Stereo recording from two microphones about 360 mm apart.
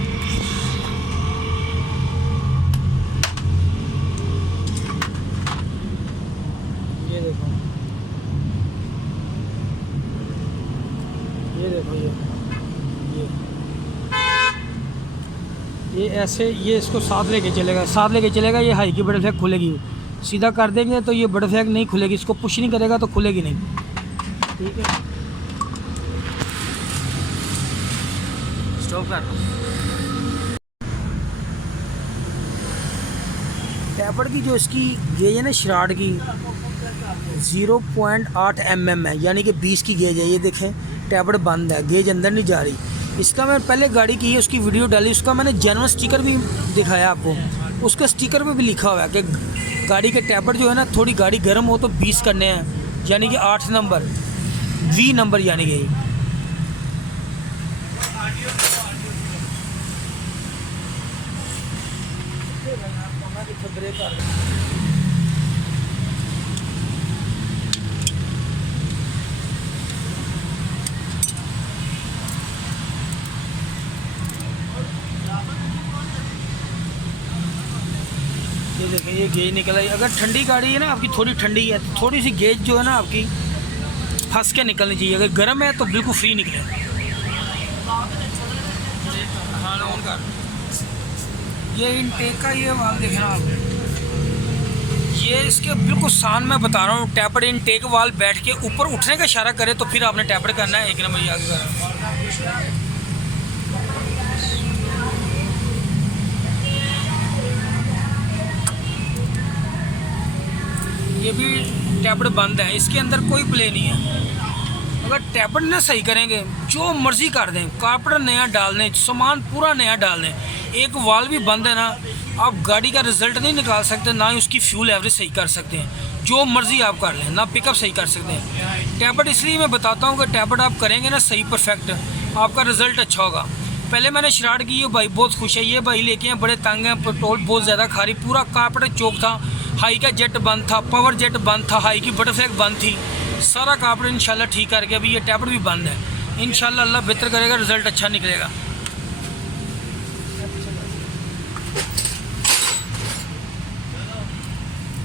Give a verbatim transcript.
ये देखो ये देखो ये ये ये ऐसे ये इसको साथ लेके चलेगा साथ लेके चलेगा ये हाई की बटरफ्लाई खुलेगी। सीधा कर देंगे तो ये बटरफ्लाई नहीं खुलेगी, इसको पुश नहीं करेगा तो खुलेगी नहीं। ठीक है, स्टॉप कर। टैपर्ड की जो इसकी गेज है ना शराड की ज़ीरो पॉइंट आठ एम एम है, यानी कि बीस की गेज है। ये देखें टैपर्ड बंद है, गेज अंदर नहीं जा रही। इसका मैं पहले गाड़ी की है उसकी वीडियो डाली, उसका मैंने जेन्युइन स्टिकर भी दिखाया आपको। उसका स्टिकर पे भी लिखा हुआ है कि गाड़ी के टैपर्ड जो है ना थोड़ी गाड़ी गर्म हो तो बीस करने हैं, यानी कि आठ नंबर वी नंबर यानी कि। ये देखें ये गेज निकल आई। अगर ठंडी गाड़ी है ना आपकी, थोड़ी ठंडी है तो थोड़ी सी गेज जो है ना आपकी फंस के निकलनी चाहिए। अगर गर्म है तो बिल्कुल फ्री निकले। ये इनटेक का ये वाल्व देख रहे हैं आप, ये इसके बिल्कुल सान में बता रहा हूँ। टैपर्ड इनटेक वाल्व बैठ के ऊपर उठने का इशारा करे तो फिर आपने टैपर्ड करना है। एक नंबर आगे कर ये भी टैपर्ड बंद है, इसके अंदर कोई प्ले नहीं है। अगर टैपर्ड ना सही करेंगे जो मर्ज़ी कर दें, कारपेटर नया डाल दें, सामान पूरा नया डाल दें, एक वाल्व भी बंद है ना आप गाड़ी का रिज़ल्ट नहीं निकाल सकते, ना ही उसकी फ्यूल एवरेज सही कर सकते हैं। जो मर्ज़ी आप कर लें, ना पिकअप सही कर सकते हैं। टैपर्ड इसलिए मैं बताता हूँ कि टैपर्ड आप करेंगे ना सही परफेक्ट, आपका रिज़ल्ट अच्छा होगा। पहले मैंने शराड की, ये भाई बहुत खुश है। ये भाई लेके हैं बड़े तंग हैं, पेट्रोल बहुत ज़्यादा खा रही, पूरा कारपेटर चौक था, हाई का जेट बंद था, पावर जेट बंद था, हाई की बटरफ्लाई बंद थी, सारा कारपेटर इंशाल्लाह ठीक करके अभी ये टैपर्ड भी बंद है। इंशाल्लाह अल्लाह बेहतर करेगा, रिज़ल्ट अच्छा निकलेगा।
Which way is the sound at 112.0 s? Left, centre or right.
Centre.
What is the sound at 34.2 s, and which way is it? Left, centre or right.
Speech, right.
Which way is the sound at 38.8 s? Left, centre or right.
Right.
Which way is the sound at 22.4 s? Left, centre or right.
Centre.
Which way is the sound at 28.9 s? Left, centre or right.
Centre.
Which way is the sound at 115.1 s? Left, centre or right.
Centre.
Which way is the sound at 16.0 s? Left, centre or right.
Centre.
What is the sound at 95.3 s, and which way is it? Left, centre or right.
Speech, centre.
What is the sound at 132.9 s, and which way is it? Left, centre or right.
A man's voice, centre.